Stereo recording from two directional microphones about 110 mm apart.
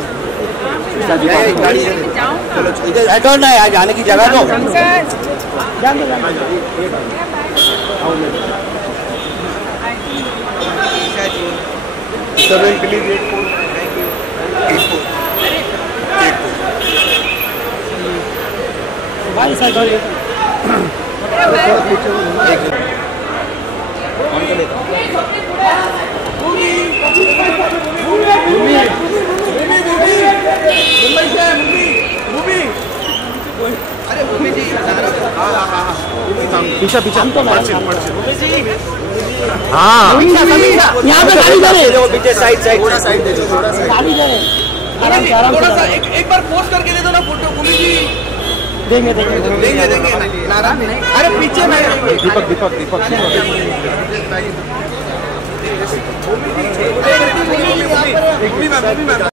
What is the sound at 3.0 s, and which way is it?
Speech, 30° right (ahead or behind).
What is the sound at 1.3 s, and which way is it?
Speech, 20° right (ahead or behind).